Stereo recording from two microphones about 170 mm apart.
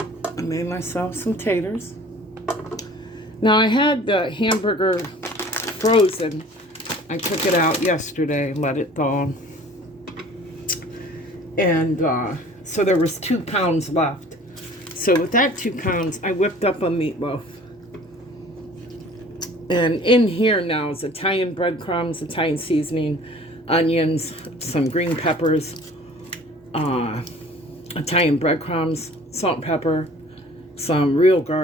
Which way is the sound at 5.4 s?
15° left (ahead or behind).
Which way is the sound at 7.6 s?
45° left (ahead or behind).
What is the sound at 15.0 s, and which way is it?
Speech, 50° left (ahead or behind).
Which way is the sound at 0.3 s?
20° left (ahead or behind).